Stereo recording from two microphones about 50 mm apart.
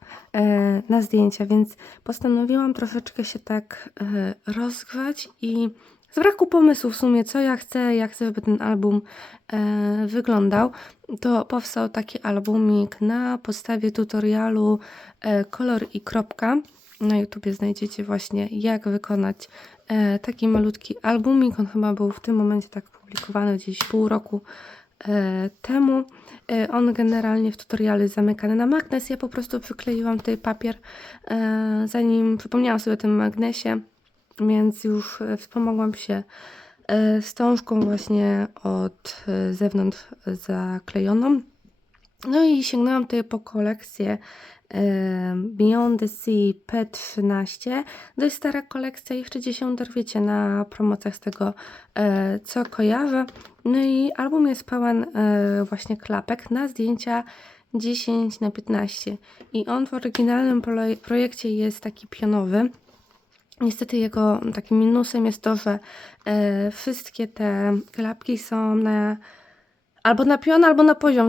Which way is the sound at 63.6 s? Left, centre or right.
Left.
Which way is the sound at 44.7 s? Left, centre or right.
Centre.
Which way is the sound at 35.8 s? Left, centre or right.
Left.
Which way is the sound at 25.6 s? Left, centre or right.
Left.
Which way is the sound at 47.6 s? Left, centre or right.
Left.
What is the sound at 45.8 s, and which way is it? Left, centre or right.
Speech, left.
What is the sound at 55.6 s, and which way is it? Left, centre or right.
Speech, left.